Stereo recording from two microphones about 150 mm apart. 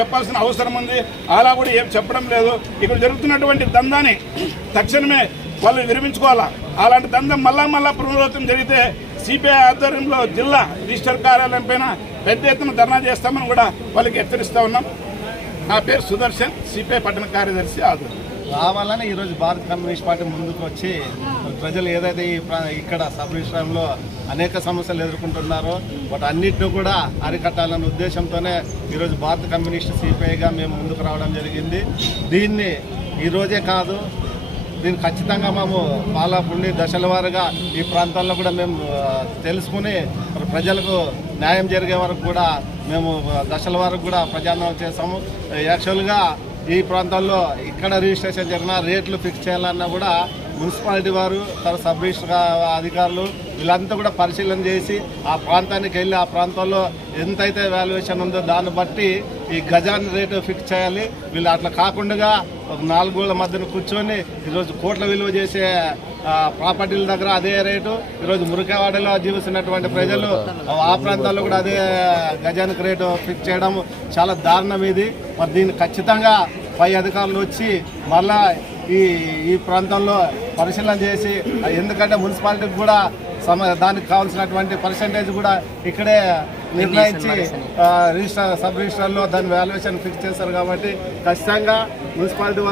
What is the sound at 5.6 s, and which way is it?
A man's voice, 20° left (ahead or behind).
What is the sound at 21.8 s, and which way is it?
Speech, 5° left (ahead or behind).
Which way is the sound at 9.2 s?
40° left (ahead or behind).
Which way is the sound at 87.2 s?
25° left (ahead or behind).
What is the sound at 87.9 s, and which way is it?
A man's voice, 5° left (ahead or behind).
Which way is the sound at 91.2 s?
15° left (ahead or behind).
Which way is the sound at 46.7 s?
Centre (ahead or behind).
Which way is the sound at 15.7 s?
30° left (ahead or behind).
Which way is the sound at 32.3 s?
5° left (ahead or behind).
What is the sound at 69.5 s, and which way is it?
A man's voice, 10° left (ahead or behind).